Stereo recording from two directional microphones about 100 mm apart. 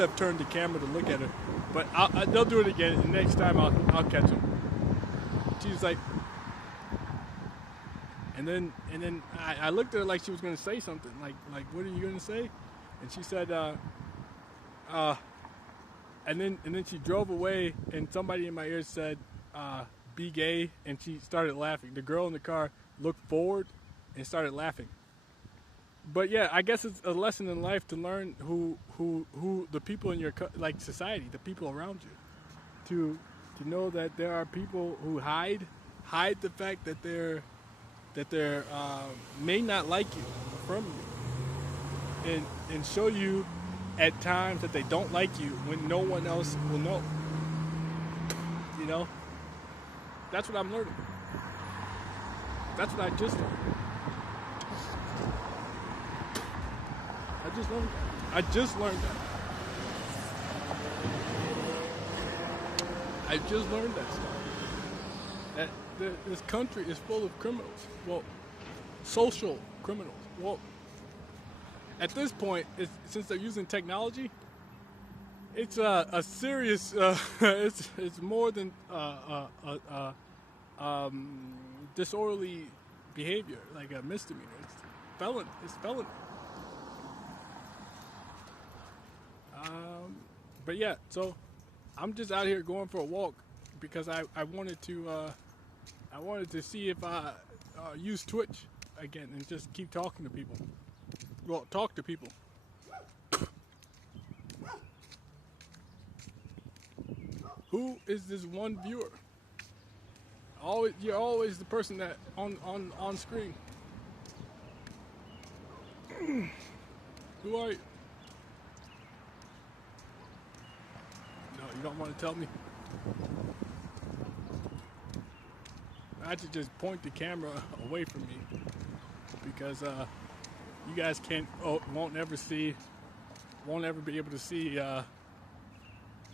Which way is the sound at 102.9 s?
20° right (ahead or behind).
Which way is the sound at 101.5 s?
5° left (ahead or behind).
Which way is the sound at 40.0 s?
20° right (ahead or behind).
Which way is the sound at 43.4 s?
20° right (ahead or behind).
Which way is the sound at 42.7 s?
5° left (ahead or behind).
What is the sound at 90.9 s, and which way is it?
Speech, 15° left (ahead or behind).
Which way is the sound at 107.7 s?
Centre (ahead or behind).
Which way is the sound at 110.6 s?
Centre (ahead or behind).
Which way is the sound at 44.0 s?
10° left (ahead or behind).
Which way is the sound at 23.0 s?
5° left (ahead or behind).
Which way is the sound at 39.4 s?
5° left (ahead or behind).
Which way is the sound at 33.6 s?
25° left (ahead or behind).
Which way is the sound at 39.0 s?
15° right (ahead or behind).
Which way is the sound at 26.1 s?
15° left (ahead or behind).